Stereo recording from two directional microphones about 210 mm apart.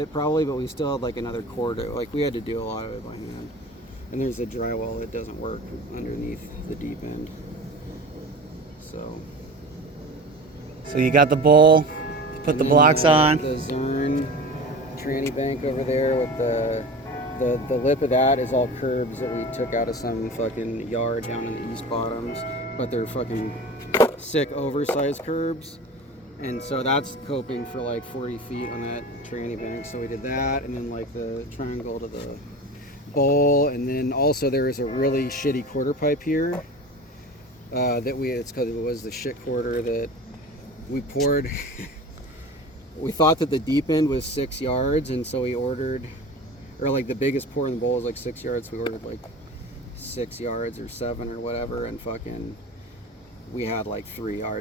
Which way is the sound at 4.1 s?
35° left (ahead or behind).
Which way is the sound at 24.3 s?
35° left (ahead or behind).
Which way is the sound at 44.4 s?
30° left (ahead or behind).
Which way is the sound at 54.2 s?
35° left (ahead or behind).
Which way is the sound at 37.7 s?
45° left (ahead or behind).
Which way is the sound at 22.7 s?
30° left (ahead or behind).